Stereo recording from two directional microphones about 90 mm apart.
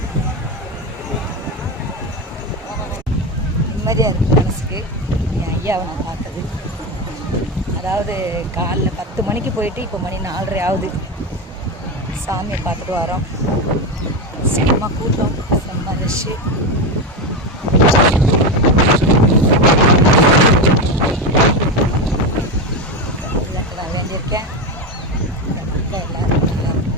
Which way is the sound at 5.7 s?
35° right (ahead or behind).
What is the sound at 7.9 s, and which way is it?
Speech, 30° right (ahead or behind).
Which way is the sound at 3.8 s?
40° right (ahead or behind).